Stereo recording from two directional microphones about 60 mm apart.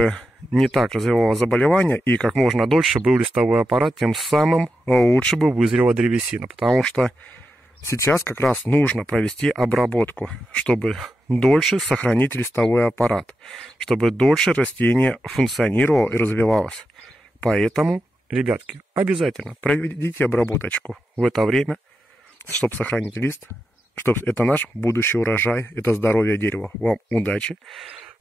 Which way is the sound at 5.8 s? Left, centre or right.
Centre.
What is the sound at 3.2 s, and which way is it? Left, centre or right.
Speech, right.